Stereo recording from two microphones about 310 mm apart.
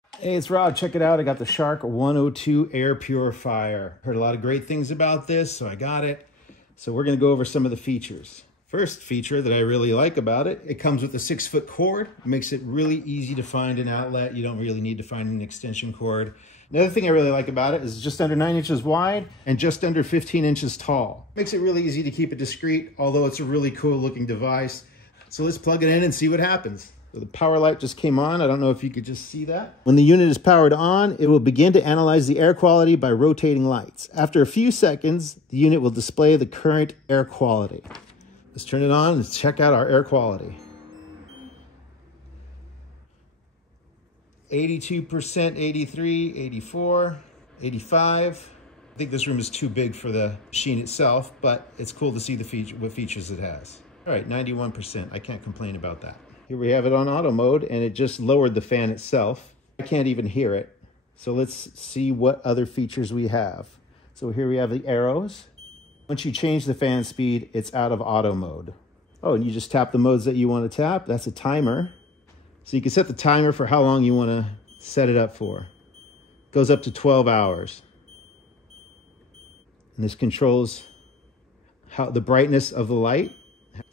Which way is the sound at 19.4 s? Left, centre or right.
Left.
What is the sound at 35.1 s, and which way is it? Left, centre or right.
Speech, centre.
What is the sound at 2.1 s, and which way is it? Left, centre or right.
Speech, centre.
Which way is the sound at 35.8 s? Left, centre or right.
Centre.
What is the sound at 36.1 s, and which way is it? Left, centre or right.
Speech, left.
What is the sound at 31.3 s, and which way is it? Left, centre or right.
Speech, left.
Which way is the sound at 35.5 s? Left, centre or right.
Left.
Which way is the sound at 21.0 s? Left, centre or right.
Left.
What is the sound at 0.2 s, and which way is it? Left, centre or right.
Speech, centre.